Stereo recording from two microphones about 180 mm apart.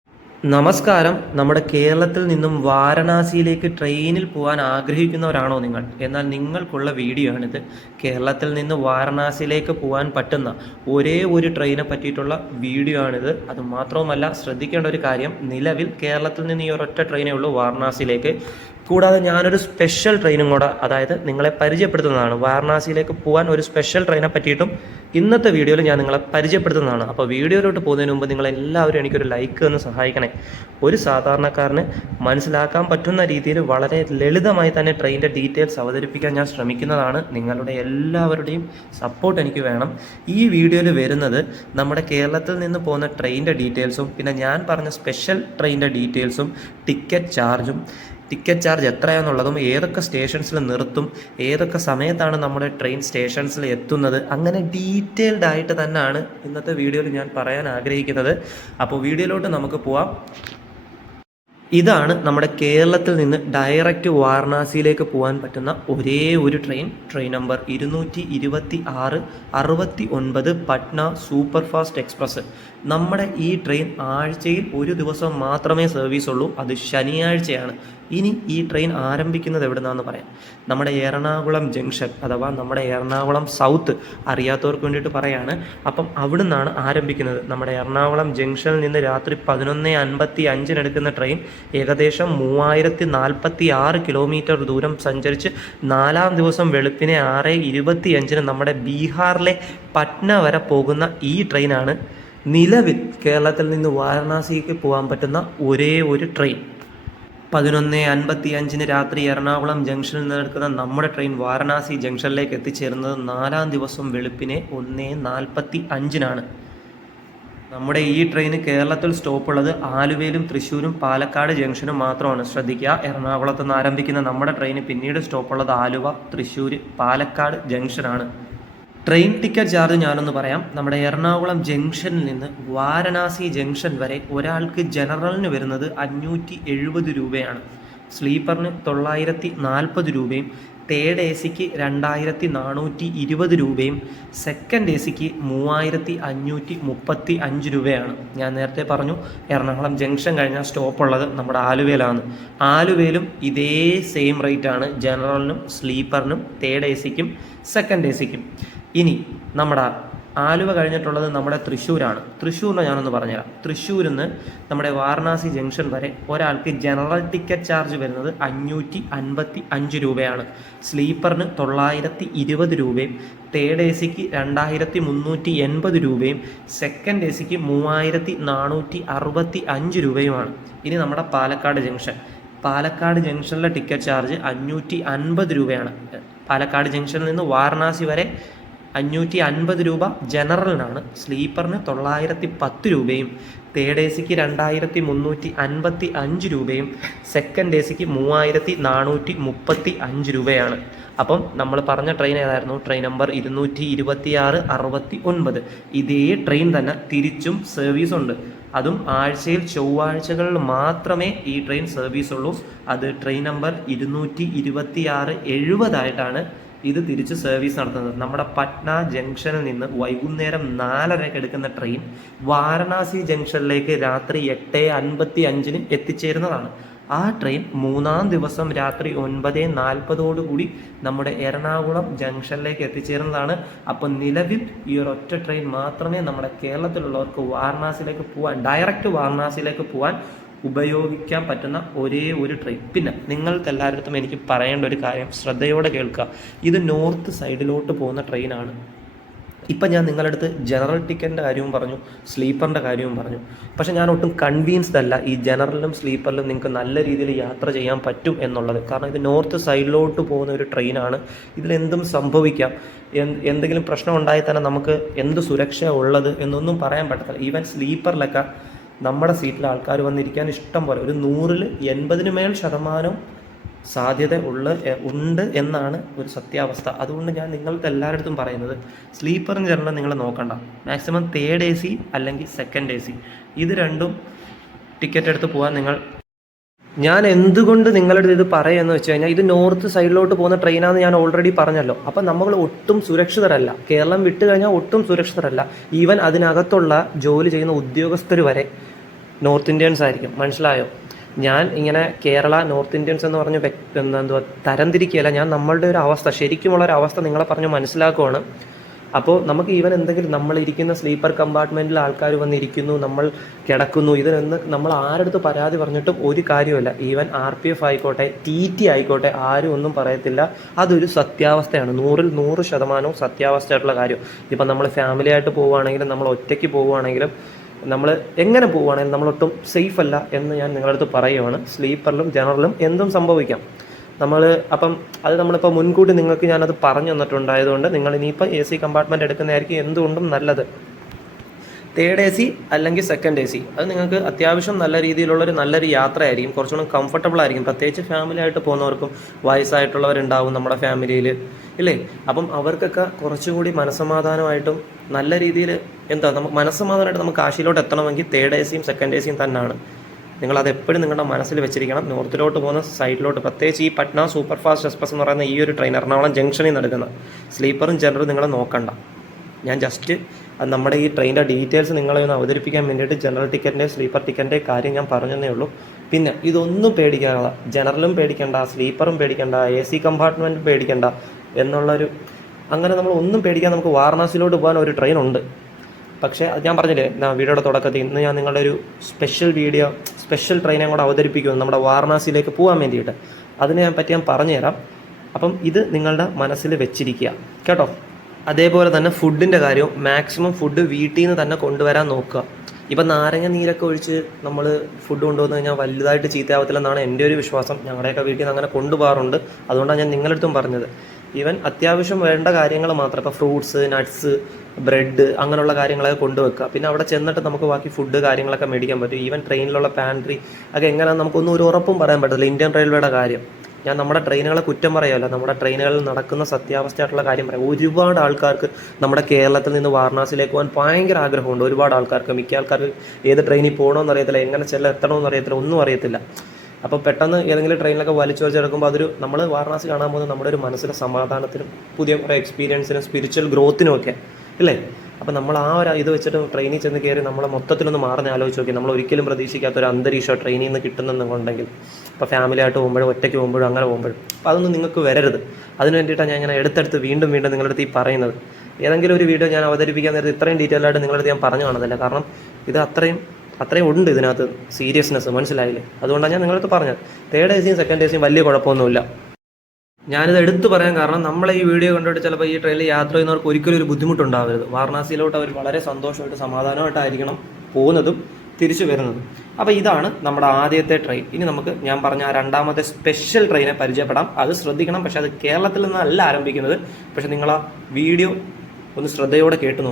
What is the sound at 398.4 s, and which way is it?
A man's voice, 5° right (ahead or behind).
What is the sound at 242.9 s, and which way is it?
A man's voice, 5° left (ahead or behind).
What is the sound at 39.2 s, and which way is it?
A man's voice, 15° right (ahead or behind).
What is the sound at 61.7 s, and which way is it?
Speech, centre (ahead or behind).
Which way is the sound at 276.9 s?
5° left (ahead or behind).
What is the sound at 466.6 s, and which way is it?
A man's voice, 15° left (ahead or behind).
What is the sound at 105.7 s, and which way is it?
A man's voice, 5° right (ahead or behind).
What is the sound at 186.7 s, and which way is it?
A man's voice, centre (ahead or behind).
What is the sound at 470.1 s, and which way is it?
A man's voice, 5° left (ahead or behind).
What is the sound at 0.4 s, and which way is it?
A man's voice, centre (ahead or behind).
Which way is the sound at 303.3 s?
10° left (ahead or behind).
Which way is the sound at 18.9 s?
20° left (ahead or behind).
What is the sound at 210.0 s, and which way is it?
A man's voice, centre (ahead or behind).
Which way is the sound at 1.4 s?
15° right (ahead or behind).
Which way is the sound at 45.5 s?
20° right (ahead or behind).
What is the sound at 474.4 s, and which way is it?
A man's voice, 5° left (ahead or behind).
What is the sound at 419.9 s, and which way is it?
A man's voice, 10° left (ahead or behind).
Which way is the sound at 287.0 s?
Centre (ahead or behind).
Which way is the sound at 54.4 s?
5° left (ahead or behind).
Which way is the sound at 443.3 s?
25° left (ahead or behind).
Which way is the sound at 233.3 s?
10° left (ahead or behind).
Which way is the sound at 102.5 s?
10° left (ahead or behind).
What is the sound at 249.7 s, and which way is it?
A man's voice, 5° left (ahead or behind).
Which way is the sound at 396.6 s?
10° left (ahead or behind).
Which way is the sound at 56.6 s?
15° left (ahead or behind).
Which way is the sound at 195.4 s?
5° right (ahead or behind).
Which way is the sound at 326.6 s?
15° left (ahead or behind).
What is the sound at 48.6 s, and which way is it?
A man's voice, 10° right (ahead or behind).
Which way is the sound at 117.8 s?
Centre (ahead or behind).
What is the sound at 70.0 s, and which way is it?
A man's voice, centre (ahead or behind).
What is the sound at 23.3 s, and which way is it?
A man's voice, centre (ahead or behind).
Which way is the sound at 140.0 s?
5° right (ahead or behind).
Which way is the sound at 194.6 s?
10° left (ahead or behind).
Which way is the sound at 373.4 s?
20° left (ahead or behind).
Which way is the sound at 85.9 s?
15° right (ahead or behind).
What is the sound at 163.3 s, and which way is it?
A man's voice, 5° right (ahead or behind).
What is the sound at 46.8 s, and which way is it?
Speech, 5° right (ahead or behind).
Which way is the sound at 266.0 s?
25° left (ahead or behind).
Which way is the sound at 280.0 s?
Centre (ahead or behind).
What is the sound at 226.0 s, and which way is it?
A man's voice, centre (ahead or behind).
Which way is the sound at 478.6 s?
10° left (ahead or behind).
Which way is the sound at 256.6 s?
10° left (ahead or behind).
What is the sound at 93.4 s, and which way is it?
A man's voice, 5° right (ahead or behind).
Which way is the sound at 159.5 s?
10° right (ahead or behind).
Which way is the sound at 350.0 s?
5° left (ahead or behind).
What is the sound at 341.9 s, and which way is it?
A man's voice, centre (ahead or behind).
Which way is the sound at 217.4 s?
5° left (ahead or behind).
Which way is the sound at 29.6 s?
20° right (ahead or behind).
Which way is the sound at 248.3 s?
5° left (ahead or behind).